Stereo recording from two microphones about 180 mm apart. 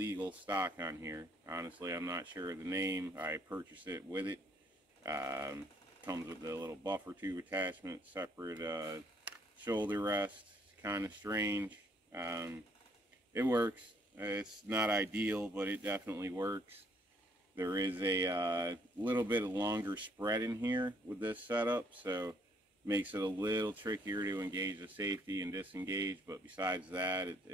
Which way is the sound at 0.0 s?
10° right (ahead or behind).